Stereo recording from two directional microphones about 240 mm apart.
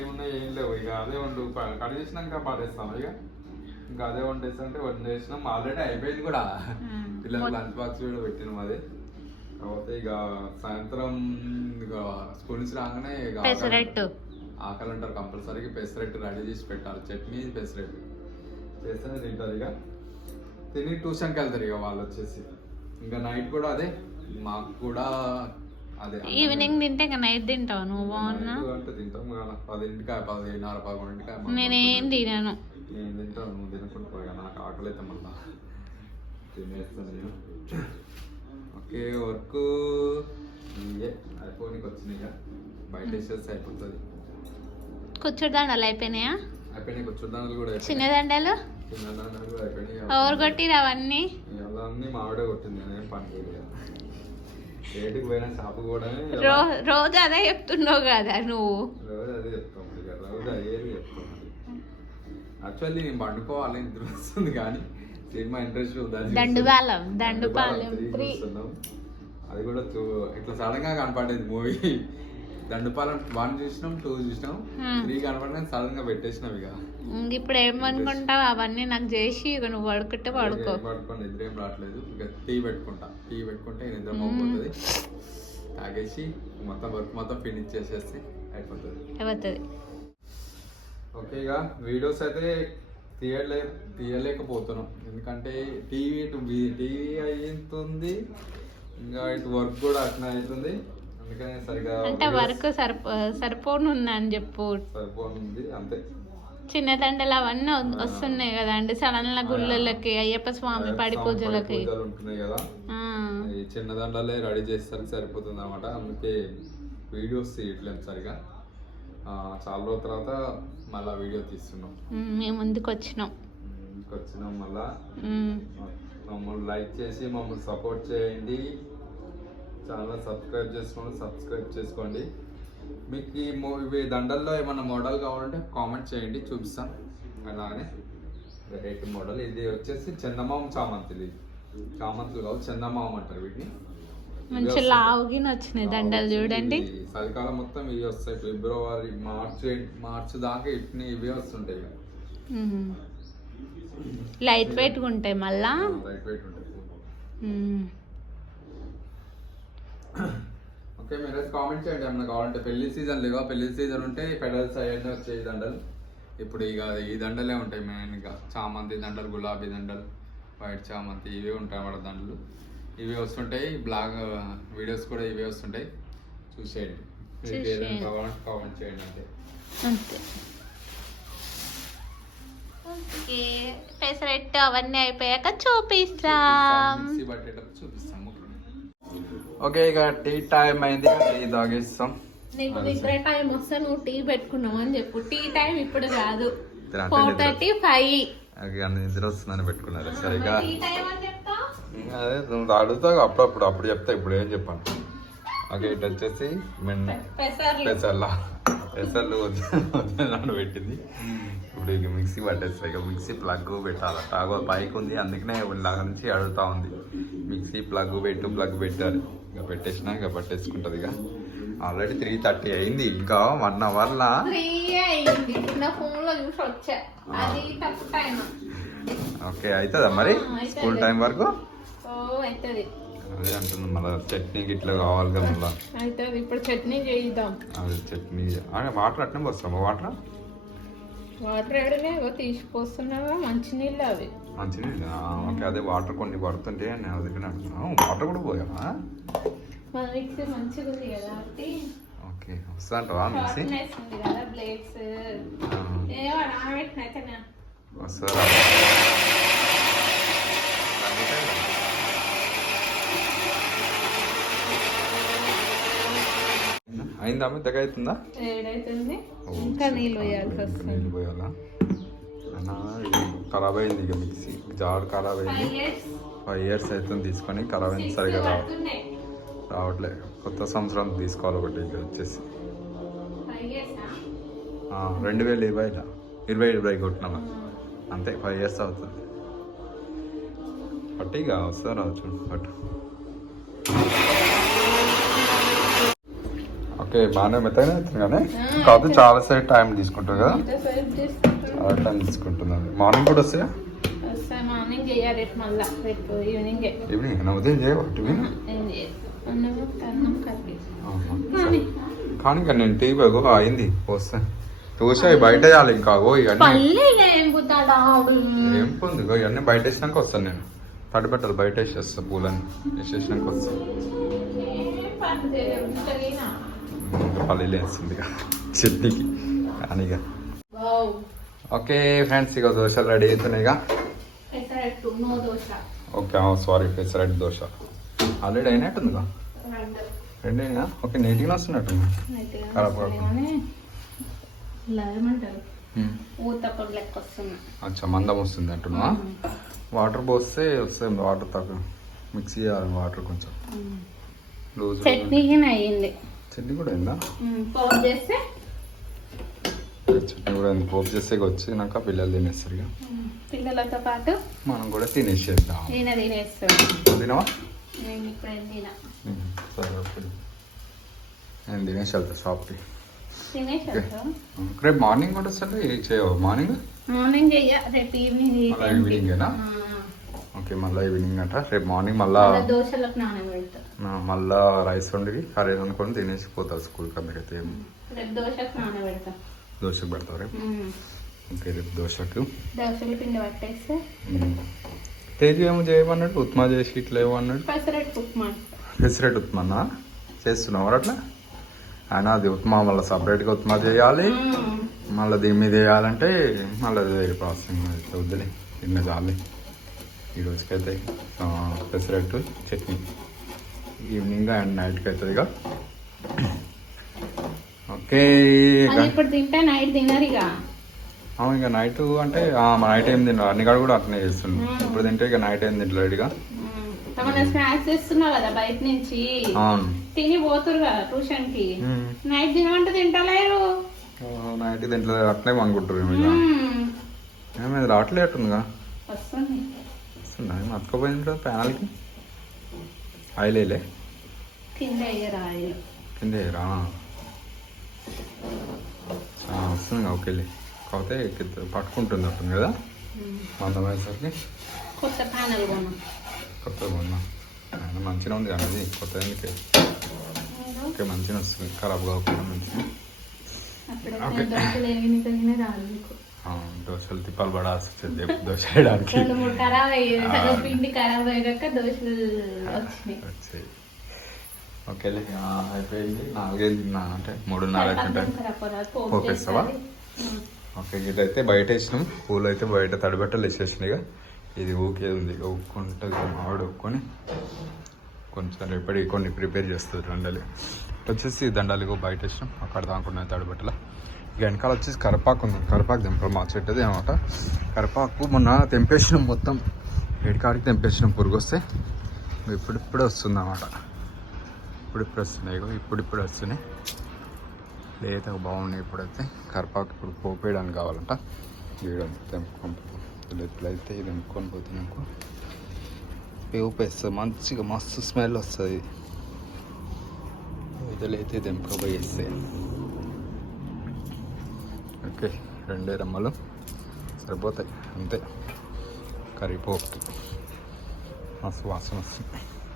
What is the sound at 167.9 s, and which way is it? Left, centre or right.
A woman's voice, centre.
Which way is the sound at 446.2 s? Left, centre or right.
Centre.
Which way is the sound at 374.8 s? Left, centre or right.
Centre.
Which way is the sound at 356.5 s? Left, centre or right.
Centre.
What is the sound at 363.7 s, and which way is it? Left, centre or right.
Speech, centre.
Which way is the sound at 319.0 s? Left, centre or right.
Centre.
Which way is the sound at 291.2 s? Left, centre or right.
Centre.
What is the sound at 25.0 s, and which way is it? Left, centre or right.
A woman's voice, centre.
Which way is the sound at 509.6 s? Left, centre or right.
Centre.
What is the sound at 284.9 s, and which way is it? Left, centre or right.
Speech, centre.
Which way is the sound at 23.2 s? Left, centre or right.
Centre.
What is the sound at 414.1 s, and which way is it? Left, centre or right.
Speech, centre.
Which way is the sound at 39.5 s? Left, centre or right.
Centre.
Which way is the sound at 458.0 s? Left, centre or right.
Centre.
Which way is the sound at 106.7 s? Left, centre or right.
Centre.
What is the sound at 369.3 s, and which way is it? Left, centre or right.
Speech, centre.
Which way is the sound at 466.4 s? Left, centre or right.
Centre.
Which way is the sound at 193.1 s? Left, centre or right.
Left.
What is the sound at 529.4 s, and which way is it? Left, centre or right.
Speech, centre.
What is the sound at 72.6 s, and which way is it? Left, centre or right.
A man's voice, centre.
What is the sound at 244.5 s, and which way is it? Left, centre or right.
Speech, centre.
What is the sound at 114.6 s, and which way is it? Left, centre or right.
A woman's voice, centre.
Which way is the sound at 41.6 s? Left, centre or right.
Centre.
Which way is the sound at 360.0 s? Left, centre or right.
Centre.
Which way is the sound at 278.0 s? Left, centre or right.
Centre.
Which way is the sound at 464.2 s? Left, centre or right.
Centre.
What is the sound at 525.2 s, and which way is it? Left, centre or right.
Speech, centre.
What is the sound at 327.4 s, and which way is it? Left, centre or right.
Speech, centre.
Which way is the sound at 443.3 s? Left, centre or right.
Centre.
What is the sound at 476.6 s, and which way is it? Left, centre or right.
Speech, centre.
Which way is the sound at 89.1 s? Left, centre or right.
Centre.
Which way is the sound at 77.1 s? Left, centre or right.
Centre.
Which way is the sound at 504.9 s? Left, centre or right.
Centre.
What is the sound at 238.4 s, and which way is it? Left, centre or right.
Speech, centre.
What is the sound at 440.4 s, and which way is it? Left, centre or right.
Speech, centre.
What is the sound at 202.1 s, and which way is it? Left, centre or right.
A man's voice, centre.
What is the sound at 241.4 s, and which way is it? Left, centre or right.
A woman's voice, left.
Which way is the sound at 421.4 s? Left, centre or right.
Centre.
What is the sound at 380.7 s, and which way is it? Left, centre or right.
Speech, centre.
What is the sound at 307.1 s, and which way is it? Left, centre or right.
Speech, centre.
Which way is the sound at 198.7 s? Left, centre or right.
Centre.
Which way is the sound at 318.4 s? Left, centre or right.
Centre.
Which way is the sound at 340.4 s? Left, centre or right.
Centre.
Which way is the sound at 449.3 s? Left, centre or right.
Centre.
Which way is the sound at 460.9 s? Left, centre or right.
Centre.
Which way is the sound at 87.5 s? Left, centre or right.
Centre.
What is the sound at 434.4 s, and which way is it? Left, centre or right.
Speech, centre.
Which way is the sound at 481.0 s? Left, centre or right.
Left.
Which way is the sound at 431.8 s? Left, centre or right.
Centre.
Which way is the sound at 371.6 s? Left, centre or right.
Centre.